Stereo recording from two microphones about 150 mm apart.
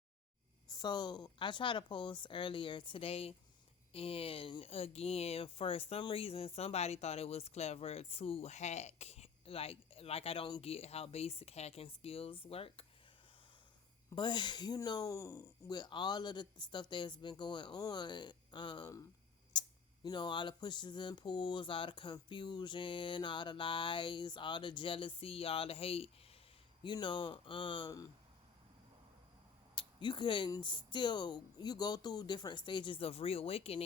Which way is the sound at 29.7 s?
30° left (ahead or behind).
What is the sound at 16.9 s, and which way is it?
Speech, 30° left (ahead or behind).